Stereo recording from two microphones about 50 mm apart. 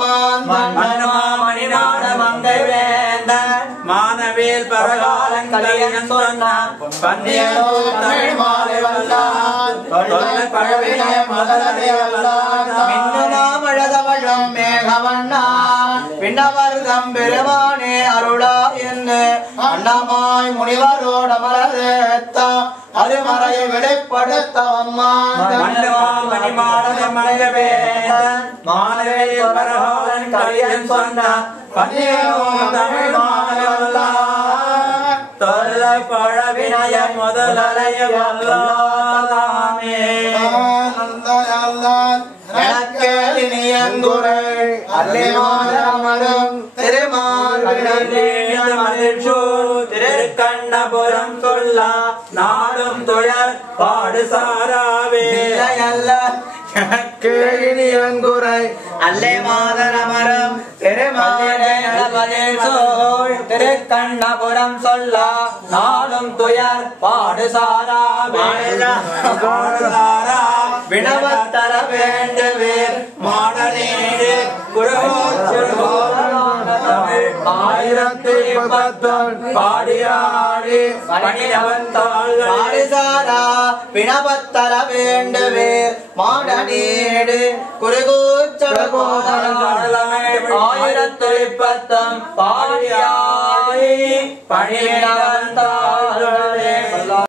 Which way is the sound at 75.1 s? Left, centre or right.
Left.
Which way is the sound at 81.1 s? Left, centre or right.
Left.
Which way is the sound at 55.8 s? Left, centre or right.
Centre.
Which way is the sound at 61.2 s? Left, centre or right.
Left.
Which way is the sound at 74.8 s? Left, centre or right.
Left.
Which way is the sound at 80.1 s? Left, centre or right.
Left.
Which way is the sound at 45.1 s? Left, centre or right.
Centre.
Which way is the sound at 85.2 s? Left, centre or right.
Centre.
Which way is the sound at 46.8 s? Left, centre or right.
Centre.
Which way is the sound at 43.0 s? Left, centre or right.
Centre.